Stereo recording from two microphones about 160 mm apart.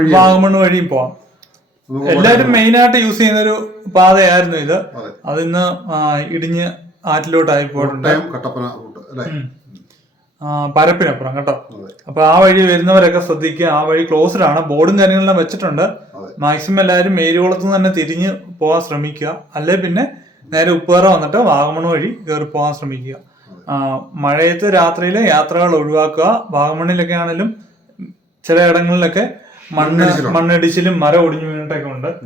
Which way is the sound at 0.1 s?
20° right (ahead or behind).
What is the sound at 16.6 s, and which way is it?
A man's voice, 15° right (ahead or behind).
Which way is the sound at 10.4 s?
20° right (ahead or behind).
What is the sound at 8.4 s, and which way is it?
Speech, 10° left (ahead or behind).